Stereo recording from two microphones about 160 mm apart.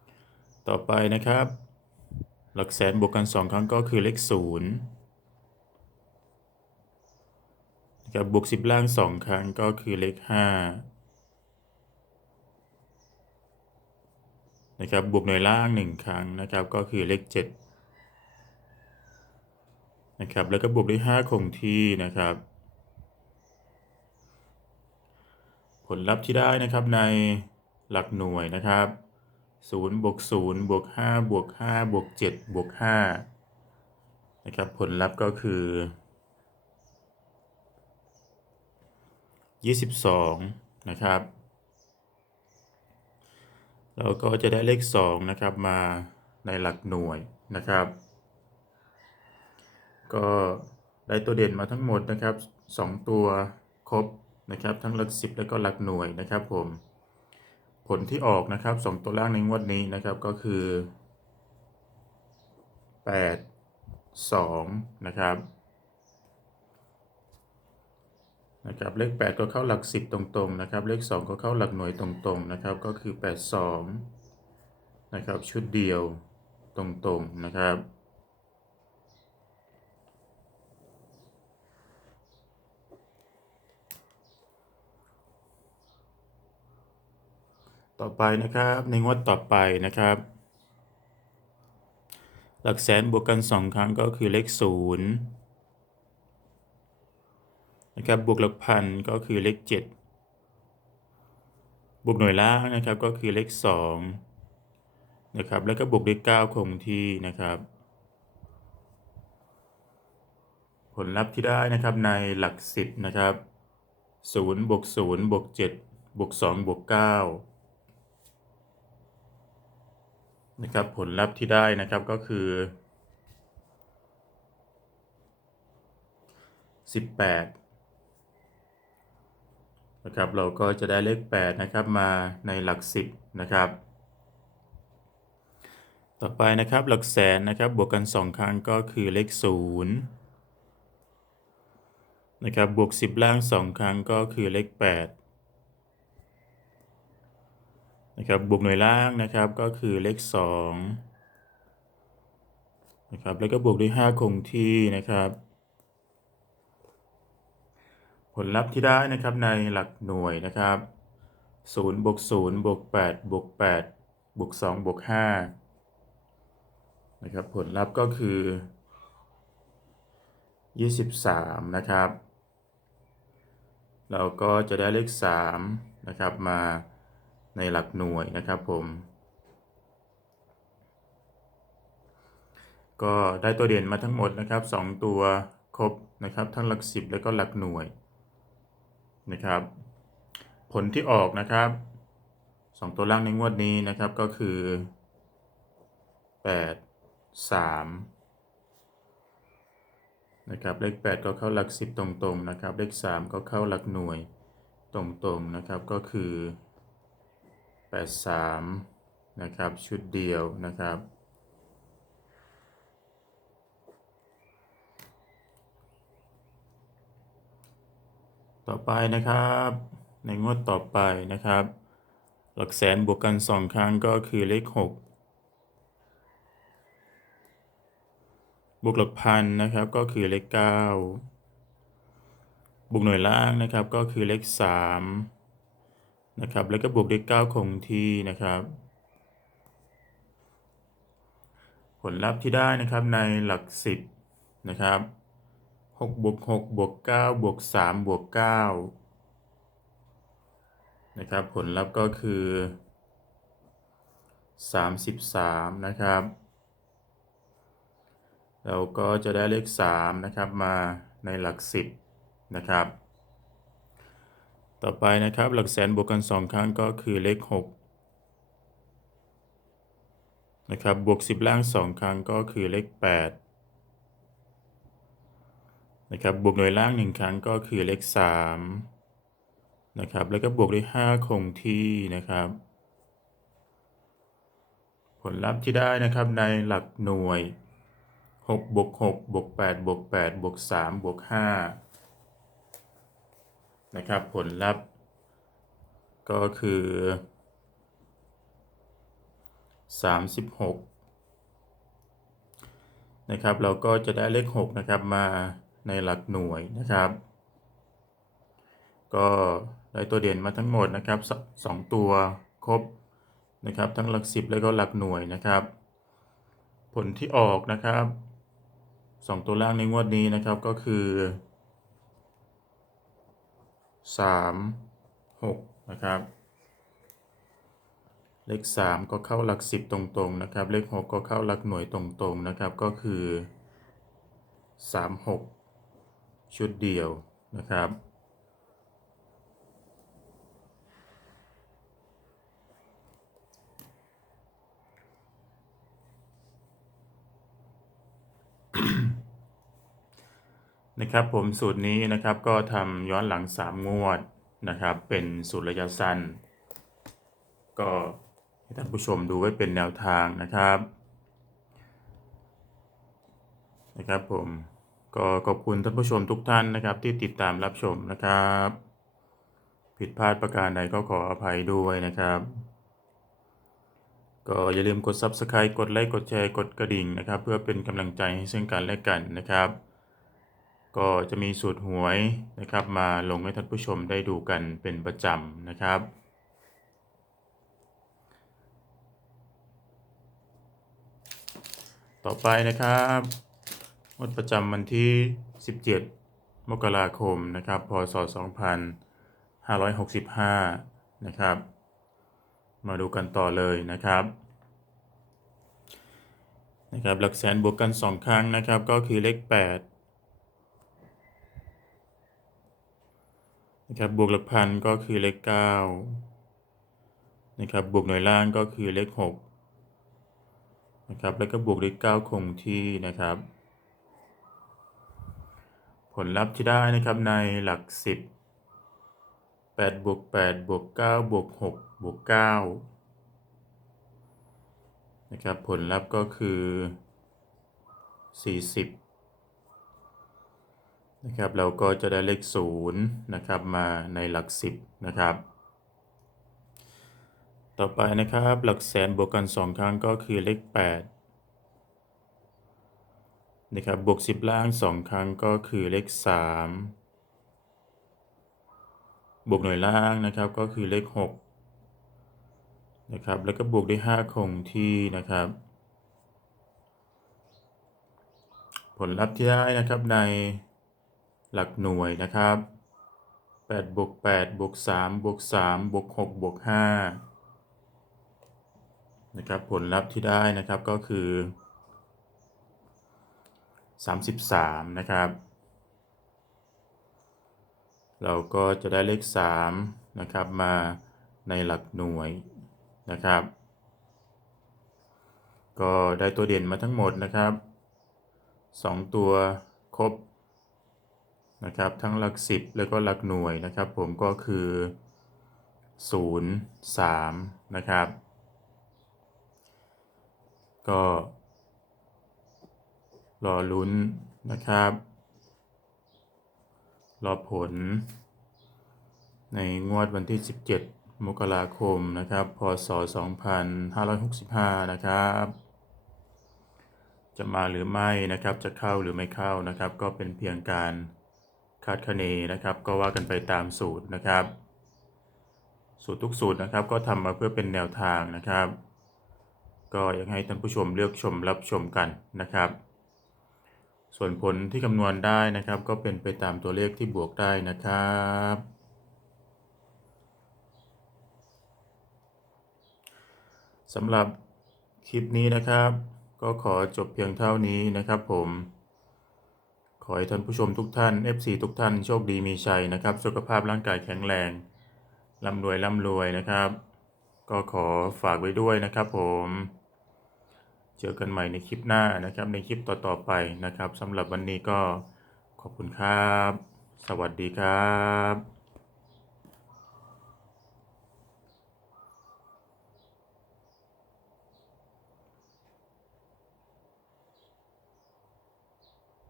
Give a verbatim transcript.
ต่อไปนะครับหลักแสนบวกกันสองครั้งก็คือเลขศูนย์กับบวกสิบล่างสองครั้งก็คือเลขห้านะครับบวกหน่วยล่างหนึ่งครั้งนะครับก็คือเลขเจ็ดนะครับแล้วก็บวกด้วยห้าคงที่นะครับผลลัพธ์ที่ได้นะครับในหลักหน่วยนะครับศูนย์บวกศูนย์บวกห้าบวกห้าบวกเจ็ดบวกห้านะครับผลลัพธ์ก็คือยี่สิบสองนะครับเราก็จะได้เลขสองนะครับมาในหลักหน่วยนะครับก็ได้ตัวเด่นมาทั้งหมดนะครับสองตัวครบนะครับทั้งหลักสิบและก็หลักหน่วยนะครับผมผลที่ออกนะครับสองตัวล่างในงวดนี้นะครับก็คือแปด สองนะครับนะครับเลขแปดก็เข้าหลักสิบตรงๆนะครับเลขสองก็เข้าหลักหน่วยตรงๆนะครับก็คือแปด สองนะครับชุดเดียวตรงๆนะครับต่อไปนะครับในงวดต่อไปนะครับหลักแสนบวกกันสองครั้งก็คือเลขศูนย์นะครับบวกหลักพันก็คือเลขเจ็ดบวกหน่วยล่างนะครับก็คือเลขสองนะครับแล้วก็บวกด้วยเก้าคงที่นะครับผลลัพธ์ที่ได้นะครับในหลักสิบนะครับศูนย์บวกศูนย์บวกเจ็ดบวกสองบวกเก้านะครับผลลัพธ์ที่ได้นะครับก็คือสิบแปดนะครับเราก็จะได้เลขแปดนะครับมาในหลักสิบนะครับต่อไปนะครับหลักแสนนะครับบวกกันสองครั้งก็คือเลขศูนย์นะครับบวกสิบล่างสองครั้งก็คือเลขแปดนะครับบวกหน่วยล่างนะครับก็คือเลขสองนะครับแล้วก็บวกด้วยห้าคงที่นะครับ ผลลัพธ์ที่ได้นะครับในหลักหน่วยนะครับศูนย์บวกศูนย์บวกแปดบวกแปดบวกสองบวกห้านะครับผลลัพธ์ก็คือยี่สิบสามนะครับเราก็จะได้เลขสามนะครับมาในหลักหน่วยนะครับผมก็ได้ตัวเด่นมาทั้งหมดนะครับสองตัวครบนะครับทั้งหลักสิบแล้วก็หลักหน่วยนะครับผลที่ออกนะครับสองตัวล่างในงวดนี้นะครับก็คือแปด สามนะครับเลขแปดก็เข้าหลักสิบตรงๆนะครับเลขสามก็เข้าหลักหน่วยตรงๆนะครับก็คือแปด สามนะครับชุดเดียวนะครับต่อไปนะครับในงวดต่อไปนะครับหลักแสนบวกกันสองครั้งก็คือเลขหกบวกหลักพันนะครับก็คือเลขเก้าบวกหน่วยล่างนะครับก็คือเลขสามนะครับแล้วก็บวกเลขเก้าคงที่นะครับผลลัพธ์ที่ได้นะครับในหลักสิบนะครับหกบวกหกบวกเก้าบวกสามบวกเก้านะครับผลลัพธ์ก็คือสามสิบสามนะครับเราก็จะได้เลขสามนะครับมาในหลักสิบนะครับต่อไปนะครับหลักแสนบวกกันสองครั้งก็คือเลขหกนะครับบวกสิบล่างสองครั้งก็คือเลขแปดนะครับบวกหน่วยล่างหนึ่งครั้งก็คือเลขสามนะครับแล้วก็บวกด้วยห้าคงที่นะครับผลลัพธ์ที่ได้นะครับในหลักหน่วยหกบวกหกบวกแปดบวกแปดบวกสามบวกห้านะครับผลลัพธ์ก็คือสามสิบหกนะครับเราก็จะได้เลขหกนะครับมาในหลักหน่วยนะครับ ก็ได้ตัวเด่นมาทั้งหมดนะครับสองตัวครบนะครับทั้งหลักสิบแล้วก็หลักหน่วยนะครับผลที่ออกนะครับสองตัวล่างในงวดนี้นะครับก็คือสามหกนะครับเลขสามก็เข้าหลักสิบตรงๆนะครับเลขหกก็เข้าหลักหน่วยตรงๆนะครับก็คือสามหกชุดเดียวนะครับนะครับผมสูตรนี้นะครับก็ทำย้อนหลังสามงวดนะครับเป็นสูตรระยะสั้นก็ให้ท่านผู้ชมดูไว้เป็นแนวทางนะครับนะครับผมก็ขอบคุณท่านผู้ชมทุกท่านนะครับที่ติดตามรับชมนะครับผิดพลาดประการใดก็ขออภัยด้วยนะครับก็อย่าลืมกด ซับสไครบ์ กดไลค์กดแชร์กดกระดิ่งนะครับเพื่อเป็นกำลังใจให้ซึ่งกันและกันนะครับก็จะมีสูตรหวยนะครับมาลงให้ท่านผู้ชมได้ดูกันเป็นประจำนะครับต่อไปนะครับงวดประจำวันที่สิบเจ็ดมกราคมนะครับพ.ศ. สองพันห้าร้อยหกสิบห้านะครับมาดูกันต่อเลยนะครับนะครับหลักแสนบวกกันสองครั้งนะครับก็คือเลขแปดนะครับบวกหลักพันก็คือเลขเก้านะครับบวกหน่วยล่างก็คือเลขหกนะครับแล้วก็บวกเลขเก้าคงที่นะครับผลลัพธ์ที่ได้นะครับในหลักสิบแปดบวกแปดบวกเก้าบวกหกบวกเก้านะครับผลลัพธ์ก็คือสี่สิบนะครับเราก็จะได้เลขศูนย์นะครับมาในหลักสิบนะครับต่อไปนะครับหลักแสนบวกกันสองครั้งก็คือเลขแปดนะครับบวกสิบล่างสองครั้งก็คือเลขสามบวกหน่วยล่างนะครับก็คือเลขหกนะครับแล้วก็บวกได้ห้าคงที่นะครับผลลัพธ์ที่ได้นะครับในหลักหน่วยนะครับแปดบวกแปดบวกสามบวกสามบวกหกบวกห้านะครับผลลัพธ์ที่ได้นะครับก็คือสามสิบสามนะครับเราก็จะได้เลขสามนะครับมาในหลักหน่วยนะครับก็ได้ตัวเด่นมาทั้งหมดนะครับสองตัวครบนะครับทั้งหลักสิบแล้วก็หลักหน่วยนะครับผมก็คือศูนย์ สามนะครับก็รอลุ้นนะครับรอผลในงวดวันที่สิบเจ็ดมกราคมนะครับพ.ศ. สองพันห้าร้อยหกสิบห้านะครับจะมาหรือไม่นะครับจะเข้าหรือไม่เข้านะครับก็เป็นเพียงการคาดคะเนนะครับก็ว่ากันไปตามสูตรนะครับสูตรทุกสูตรนะครับก็ทำมาเพื่อเป็นแนวทางนะครับก็อยากให้ท่านผู้ชมเลือกชมรับชมกันนะครับส่วนผลที่คำนวณได้นะครับก็เป็นไปตามตัวเลขที่บวกได้นะครับสำหรับคลิปนี้นะครับก็ขอจบเพียงเท่านี้นะครับผมขอให้ท่านผู้ชมทุกท่าน เอฟ ซี ทุกท่านโชคดีมีชัยนะครับสุขภาพร่างกายแข็งแรงร่ำรวยร่ำรวยนะครับก็ขอฝากไว้ด้วยนะครับผมเจอกันใหม่ในคลิปหน้านะครับในคลิปต่อๆไปนะครับสำหรับวันนี้ก็ขอบคุณครับสวัสดีครับ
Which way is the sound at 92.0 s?
45° left (ahead or behind).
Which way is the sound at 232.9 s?
45° left (ahead or behind).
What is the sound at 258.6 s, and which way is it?
Speech, 25° left (ahead or behind).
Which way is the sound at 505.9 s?
25° left (ahead or behind).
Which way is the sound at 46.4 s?
15° left (ahead or behind).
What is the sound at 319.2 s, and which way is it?
Speech, 25° left (ahead or behind).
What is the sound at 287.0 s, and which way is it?
Speech, 30° left (ahead or behind).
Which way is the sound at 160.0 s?
25° left (ahead or behind).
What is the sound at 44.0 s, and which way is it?
Speech, 50° left (ahead or behind).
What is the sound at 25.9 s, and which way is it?
Speech, 35° left (ahead or behind).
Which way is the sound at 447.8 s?
40° left (ahead or behind).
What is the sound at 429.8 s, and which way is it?
Speech, 30° left (ahead or behind).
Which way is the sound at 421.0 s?
35° left (ahead or behind).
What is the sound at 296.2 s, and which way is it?
Speech, 30° left (ahead or behind).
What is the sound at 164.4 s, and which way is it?
Speech, 20° left (ahead or behind).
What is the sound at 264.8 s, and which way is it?
Speech, 50° left (ahead or behind).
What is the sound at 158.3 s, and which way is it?
A man's voice, 15° left (ahead or behind).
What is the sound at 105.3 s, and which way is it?
Speech, 45° left (ahead or behind).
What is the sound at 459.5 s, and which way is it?
Speech, 40° left (ahead or behind).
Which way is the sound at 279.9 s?
45° left (ahead or behind).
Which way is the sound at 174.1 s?
25° left (ahead or behind).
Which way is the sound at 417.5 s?
45° left (ahead or behind).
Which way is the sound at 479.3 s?
20° left (ahead or behind).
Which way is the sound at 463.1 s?
35° left (ahead or behind).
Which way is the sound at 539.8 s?
10° left (ahead or behind).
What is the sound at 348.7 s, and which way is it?
Throat clearing, 15° left (ahead or behind).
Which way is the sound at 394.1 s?
Centre (ahead or behind).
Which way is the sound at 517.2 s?
10° left (ahead or behind).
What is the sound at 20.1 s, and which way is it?
Speech, 45° left (ahead or behind).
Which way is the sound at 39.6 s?
50° left (ahead or behind).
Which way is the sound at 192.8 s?
25° left (ahead or behind).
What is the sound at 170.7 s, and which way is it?
Speech, 25° left (ahead or behind).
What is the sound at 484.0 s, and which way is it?
Speech, 25° left (ahead or behind).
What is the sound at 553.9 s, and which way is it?
Speech, 25° left (ahead or behind).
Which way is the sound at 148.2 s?
50° left (ahead or behind).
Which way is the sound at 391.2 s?
75° right (ahead or behind).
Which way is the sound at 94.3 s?
55° left (ahead or behind).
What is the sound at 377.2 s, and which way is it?
Speech, 10° left (ahead or behind).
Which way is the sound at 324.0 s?
30° left (ahead or behind).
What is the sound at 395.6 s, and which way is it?
Speech, 20° left (ahead or behind).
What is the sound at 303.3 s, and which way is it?
Speech, 30° left (ahead or behind).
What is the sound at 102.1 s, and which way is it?
Speech, 50° left (ahead or behind).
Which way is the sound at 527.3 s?
10° left (ahead or behind).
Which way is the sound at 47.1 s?
20° left (ahead or behind).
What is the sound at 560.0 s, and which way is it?
Speech, 25° left (ahead or behind).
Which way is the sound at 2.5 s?
50° left (ahead or behind).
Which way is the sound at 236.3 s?
45° left (ahead or behind).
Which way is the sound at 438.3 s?
30° left (ahead or behind).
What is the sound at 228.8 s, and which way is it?
Speech, 50° left (ahead or behind).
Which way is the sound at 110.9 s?
15° left (ahead or behind).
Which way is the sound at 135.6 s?
35° left (ahead or behind).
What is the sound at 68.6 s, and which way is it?
Speech, 25° left (ahead or behind).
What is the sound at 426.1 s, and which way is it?
Speech, 15° left (ahead or behind).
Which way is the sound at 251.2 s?
30° left (ahead or behind).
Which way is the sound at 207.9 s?
25° left (ahead or behind).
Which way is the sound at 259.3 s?
25° left (ahead or behind).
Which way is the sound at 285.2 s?
10° left (ahead or behind).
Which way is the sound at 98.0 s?
50° left (ahead or behind).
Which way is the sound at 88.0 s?
15° left (ahead or behind).